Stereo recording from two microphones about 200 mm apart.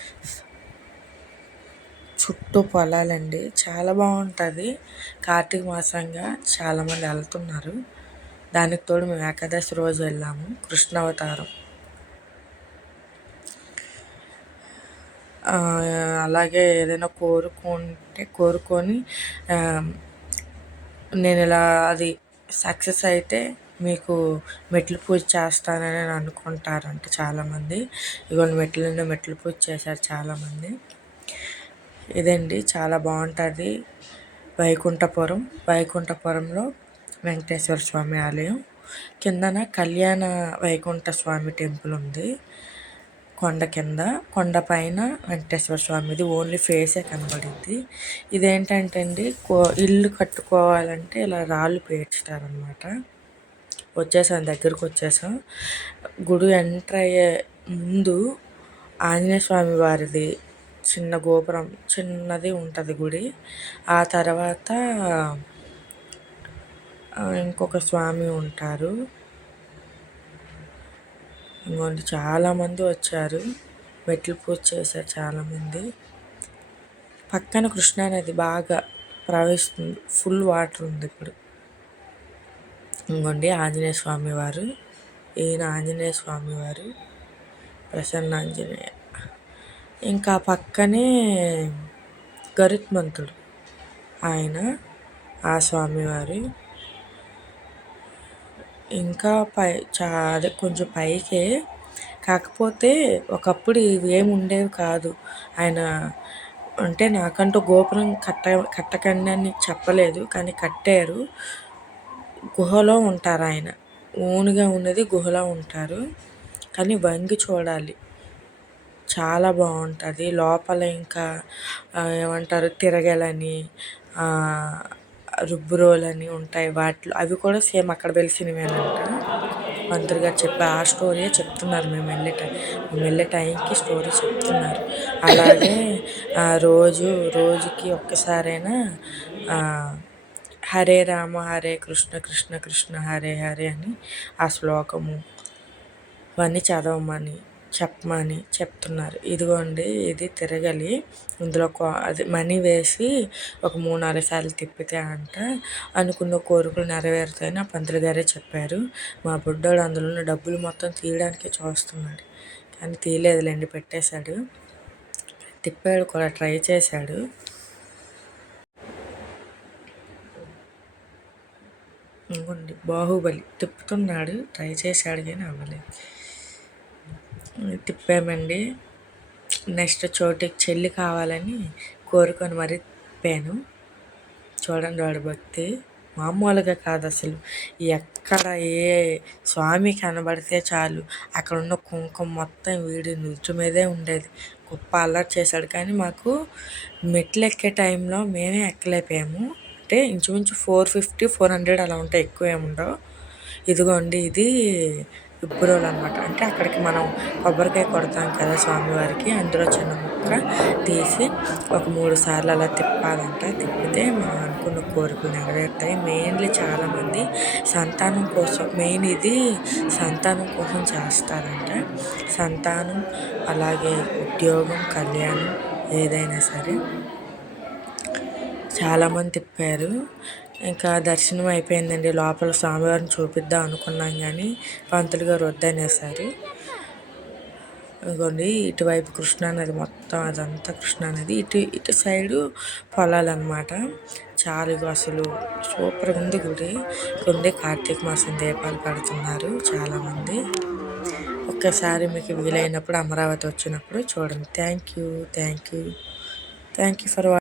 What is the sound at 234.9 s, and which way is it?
Speech, 10° right (ahead or behind).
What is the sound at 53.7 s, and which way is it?
Speech, 5° right (ahead or behind).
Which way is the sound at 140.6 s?
5° right (ahead or behind).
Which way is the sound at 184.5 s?
Centre (ahead or behind).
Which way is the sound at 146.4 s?
5° right (ahead or behind).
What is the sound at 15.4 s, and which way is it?
A woman's voice, 5° right (ahead or behind).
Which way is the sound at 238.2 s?
5° right (ahead or behind).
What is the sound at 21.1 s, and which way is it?
A woman's voice, 5° right (ahead or behind).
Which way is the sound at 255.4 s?
10° right (ahead or behind).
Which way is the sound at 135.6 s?
55° right (ahead or behind).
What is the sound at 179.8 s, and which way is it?
Speech, centre (ahead or behind).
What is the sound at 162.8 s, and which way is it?
Speech, centre (ahead or behind).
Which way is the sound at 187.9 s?
10° right (ahead or behind).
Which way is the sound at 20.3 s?
10° right (ahead or behind).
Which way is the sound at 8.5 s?
5° right (ahead or behind).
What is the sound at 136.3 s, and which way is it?
Speech, centre (ahead or behind).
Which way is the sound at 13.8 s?
15° right (ahead or behind).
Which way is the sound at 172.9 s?
5° right (ahead or behind).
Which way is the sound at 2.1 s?
25° right (ahead or behind).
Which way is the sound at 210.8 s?
5° right (ahead or behind).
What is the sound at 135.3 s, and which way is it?
Speech, 55° right (ahead or behind).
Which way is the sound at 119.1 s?
5° right (ahead or behind).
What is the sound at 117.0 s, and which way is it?
Speech, 5° right (ahead or behind).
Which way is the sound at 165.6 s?
5° right (ahead or behind).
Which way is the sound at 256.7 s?
5° right (ahead or behind).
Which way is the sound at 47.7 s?
5° right (ahead or behind).